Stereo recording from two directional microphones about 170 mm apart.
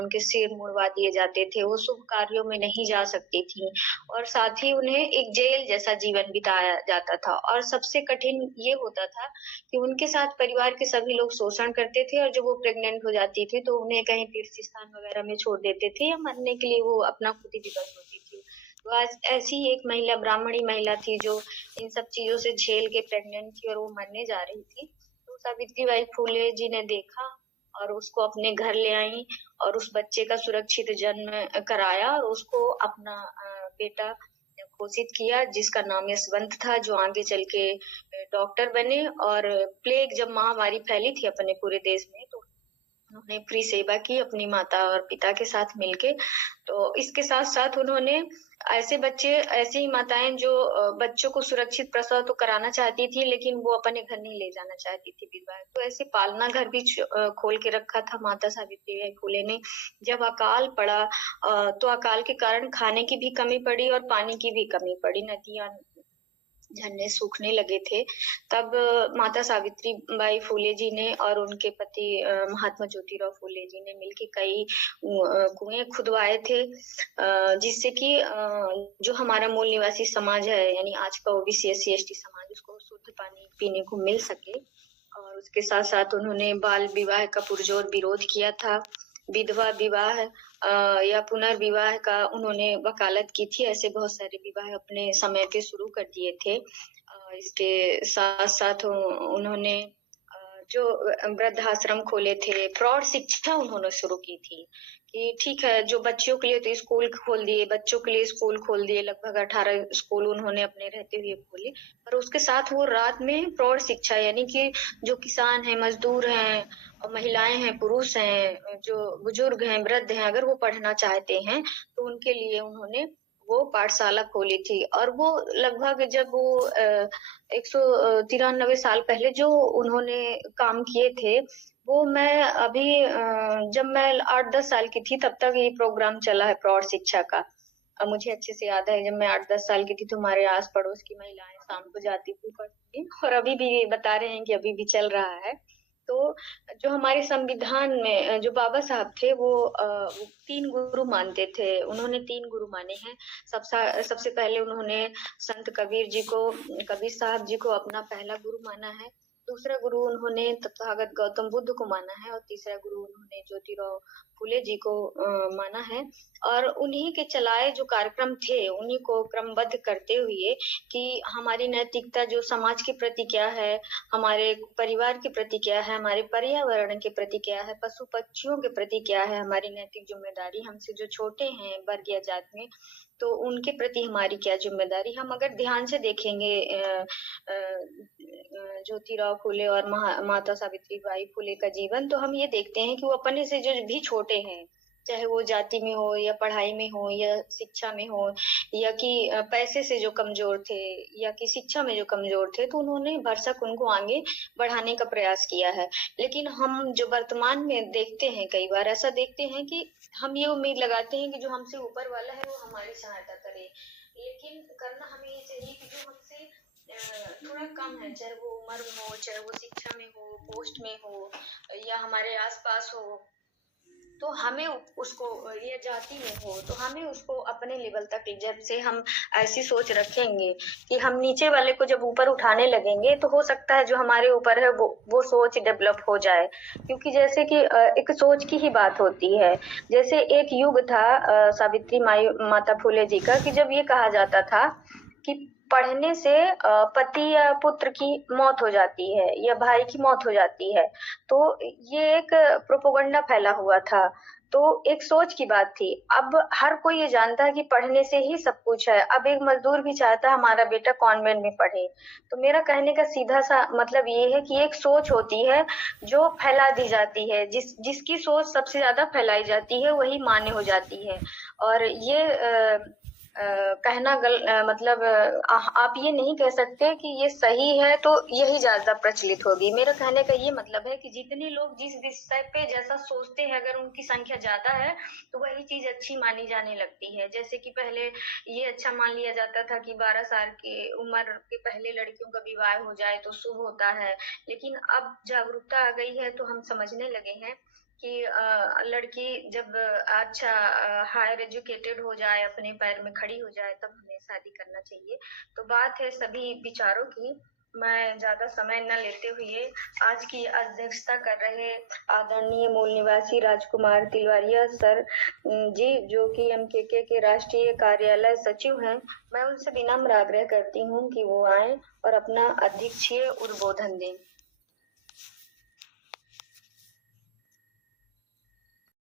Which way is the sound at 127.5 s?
30° right (ahead or behind).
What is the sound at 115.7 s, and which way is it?
Speech, 65° right (ahead or behind).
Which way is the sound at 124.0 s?
65° right (ahead or behind).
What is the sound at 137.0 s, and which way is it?
A woman's voice, 15° right (ahead or behind).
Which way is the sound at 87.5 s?
60° right (ahead or behind).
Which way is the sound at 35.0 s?
20° right (ahead or behind).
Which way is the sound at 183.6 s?
10° right (ahead or behind).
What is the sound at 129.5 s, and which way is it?
Speech, 45° right (ahead or behind).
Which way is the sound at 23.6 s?
15° right (ahead or behind).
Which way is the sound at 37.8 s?
20° right (ahead or behind).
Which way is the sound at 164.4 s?
30° right (ahead or behind).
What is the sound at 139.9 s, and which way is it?
A woman's voice, 10° right (ahead or behind).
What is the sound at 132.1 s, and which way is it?
A woman's voice, 15° right (ahead or behind).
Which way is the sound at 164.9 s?
25° right (ahead or behind).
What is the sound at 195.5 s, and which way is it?
A woman's voice, 10° right (ahead or behind).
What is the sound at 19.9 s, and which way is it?
A woman's voice, 10° right (ahead or behind).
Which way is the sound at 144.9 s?
5° right (ahead or behind).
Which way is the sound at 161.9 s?
15° right (ahead or behind).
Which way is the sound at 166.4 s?
55° right (ahead or behind).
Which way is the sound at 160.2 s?
55° right (ahead or behind).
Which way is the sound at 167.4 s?
10° right (ahead or behind).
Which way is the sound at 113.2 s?
70° right (ahead or behind).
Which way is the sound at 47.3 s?
20° right (ahead or behind).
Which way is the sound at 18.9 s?
20° right (ahead or behind).